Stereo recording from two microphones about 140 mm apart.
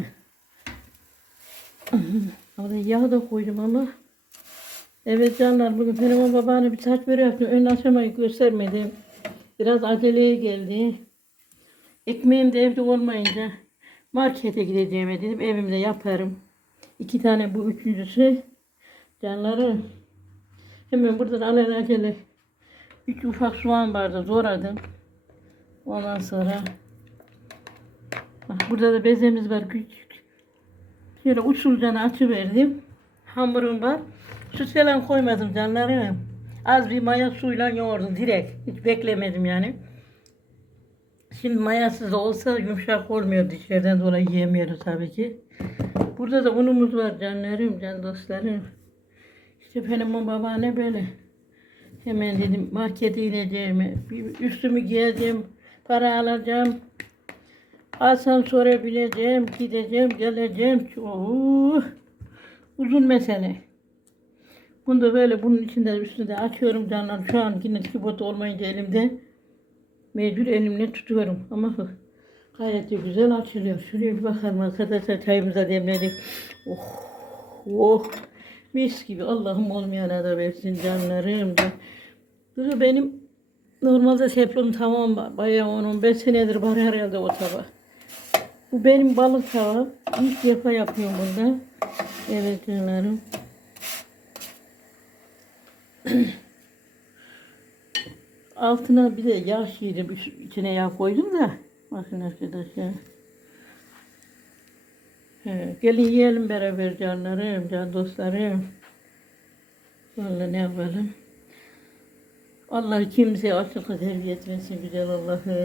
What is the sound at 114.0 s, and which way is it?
A woman's voice, 30° right (ahead or behind).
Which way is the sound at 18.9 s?
20° right (ahead or behind).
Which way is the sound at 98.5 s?
20° right (ahead or behind).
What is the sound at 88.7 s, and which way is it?
A woman's voice, 30° right (ahead or behind).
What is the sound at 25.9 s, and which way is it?
A woman's voice, 25° right (ahead or behind).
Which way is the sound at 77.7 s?
40° right (ahead or behind).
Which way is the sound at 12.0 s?
15° right (ahead or behind).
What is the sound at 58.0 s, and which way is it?
A woman's voice, 25° right (ahead or behind).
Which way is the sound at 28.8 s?
15° right (ahead or behind).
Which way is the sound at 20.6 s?
30° right (ahead or behind).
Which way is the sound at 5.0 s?
20° right (ahead or behind).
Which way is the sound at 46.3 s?
10° right (ahead or behind).